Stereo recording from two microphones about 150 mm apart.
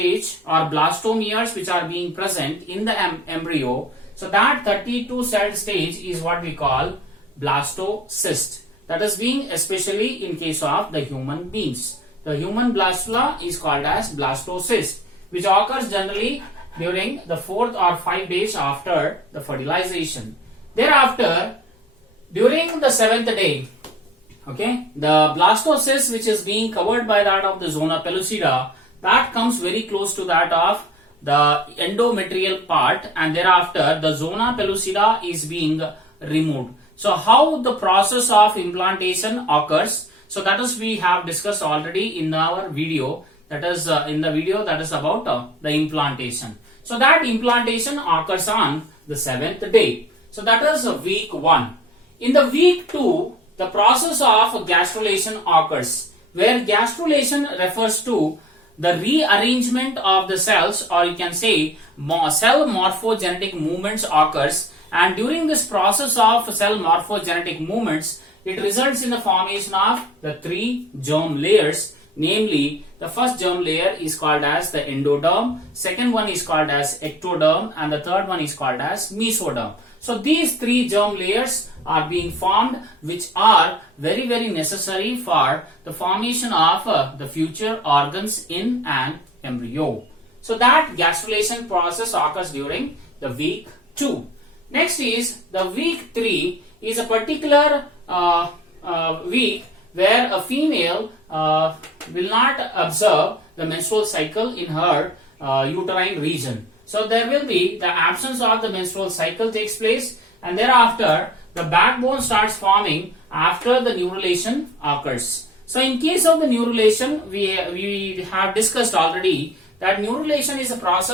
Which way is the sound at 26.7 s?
20° left (ahead or behind).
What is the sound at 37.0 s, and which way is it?
Speech, 10° left (ahead or behind).